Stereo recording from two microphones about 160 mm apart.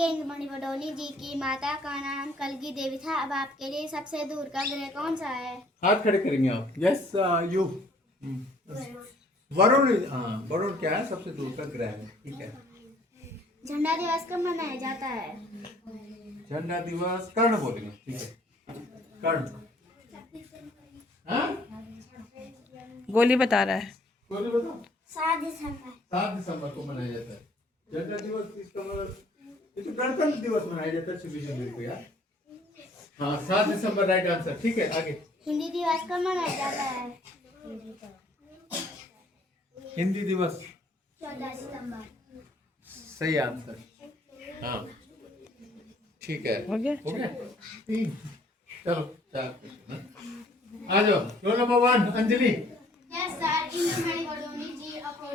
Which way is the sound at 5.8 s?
60° left (ahead or behind).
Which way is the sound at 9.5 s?
90° right.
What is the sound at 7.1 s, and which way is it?
Speech, 30° right (ahead or behind).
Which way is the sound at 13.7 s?
15° right (ahead or behind).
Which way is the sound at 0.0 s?
5° right (ahead or behind).